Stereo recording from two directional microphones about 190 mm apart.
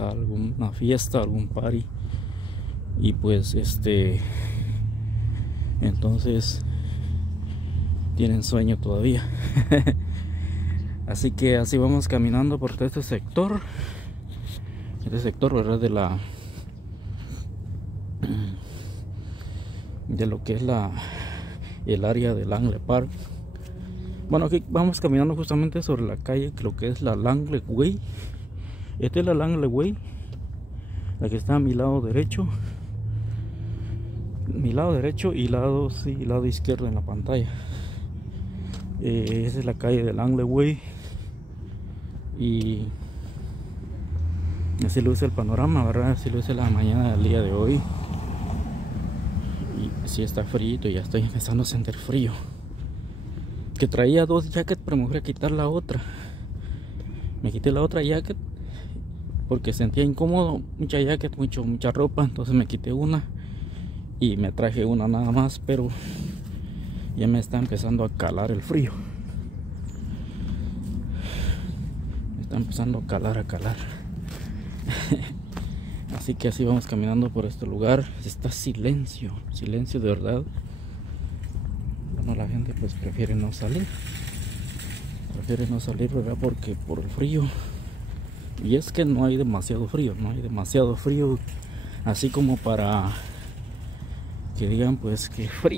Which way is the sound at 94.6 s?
20° right (ahead or behind).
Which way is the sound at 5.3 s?
20° left (ahead or behind).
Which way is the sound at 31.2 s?
10° left (ahead or behind).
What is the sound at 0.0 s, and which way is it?
Speech, 25° left (ahead or behind).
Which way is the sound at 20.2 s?
20° right (ahead or behind).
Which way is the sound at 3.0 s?
25° left (ahead or behind).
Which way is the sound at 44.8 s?
10° right (ahead or behind).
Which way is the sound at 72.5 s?
25° right (ahead or behind).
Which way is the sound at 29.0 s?
5° left (ahead or behind).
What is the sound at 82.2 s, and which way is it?
Speech, 40° right (ahead or behind).